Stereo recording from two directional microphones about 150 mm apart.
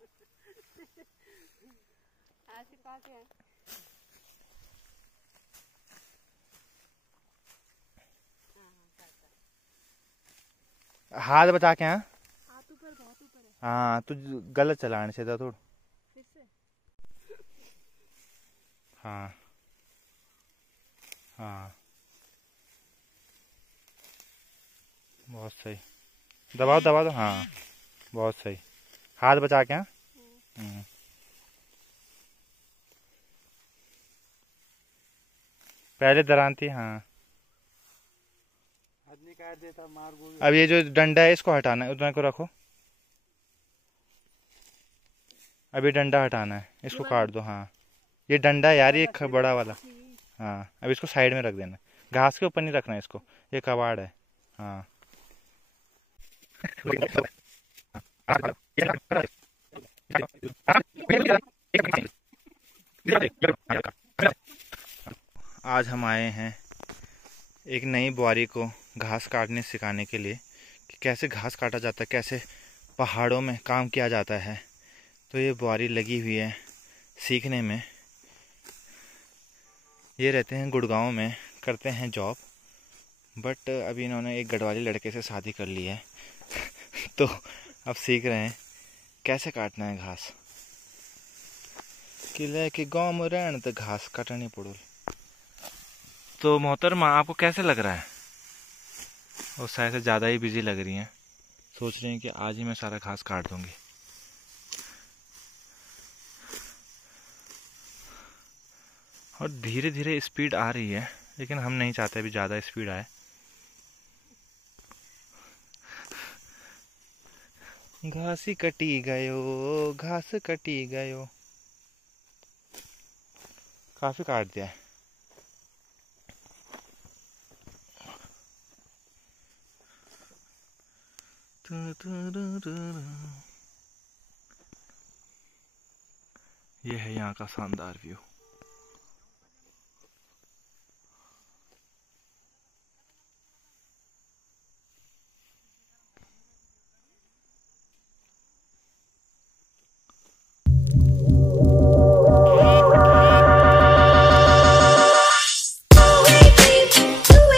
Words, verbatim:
ऐसे कहा के है हाथ बचा के। हाँ हाथ ऊपर, बहुत ऊपर है। हाँ तू गलत चलाने से था थोड़ा फिर से। हाँ हाँ बहुत सही, दबाओ दबा दो। हाँ बहुत सही, हाथ बचा के। हाँ पहले दरान थी। हाँ देता मार गोल। अब ये जो डंडा है इसको हटाना है, उतना को रखो। अभी डंडा हटाना है, इसको काट दो। हाँ ये डंडा यार, ये बड़ा वाला। हाँ अब इसको साइड में रख देना, घास के ऊपर नहीं रखना है इसको, ये कबाड़ है। हाँ आज हम आए हैं एक नई बुआरी को घास काटने सिखाने के लिए कि कैसे घास काटा जाता है, कैसे पहाड़ों में काम किया जाता है। तो ये बुआरी लगी हुई है सीखने में। ये रहते हैं गुड़गांव में, करते हैं जॉब, बट अभी इन्होंने एक गढ़वाली लड़के से शादी कर ली है तो अब सीख रहे हैं कैसे काटना है घास। किले के गाँव में रहने तो घास काटनी पड़ो। तो मोहतरमा आपको कैसे लग रहा है? और शायद से ज़्यादा ही बिजी लग रही हैं, सोच रही हैं कि आज ही मैं सारा घास काट दूंगी। और धीरे धीरे स्पीड आ रही है, लेकिन हम नहीं चाहते अभी ज़्यादा स्पीड आए। घास ही कटी गयो, घास कटी गयो। काफ़ी काट दिया है। ये है यहाँ का शानदार व्यू।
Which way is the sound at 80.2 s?
Centre (ahead or behind).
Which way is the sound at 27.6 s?
15° right (ahead or behind).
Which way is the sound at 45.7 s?
10° right (ahead or behind).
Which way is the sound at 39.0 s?
65° left (ahead or behind).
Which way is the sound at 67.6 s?
5° left (ahead or behind).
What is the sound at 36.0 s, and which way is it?
A man's voice, 15° right (ahead or behind).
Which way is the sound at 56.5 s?
10° right (ahead or behind).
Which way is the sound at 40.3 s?
5° right (ahead or behind).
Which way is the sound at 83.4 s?
5° left (ahead or behind).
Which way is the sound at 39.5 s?
50° left (ahead or behind).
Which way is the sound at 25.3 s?
10° right (ahead or behind).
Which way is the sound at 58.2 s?
10° right (ahead or behind).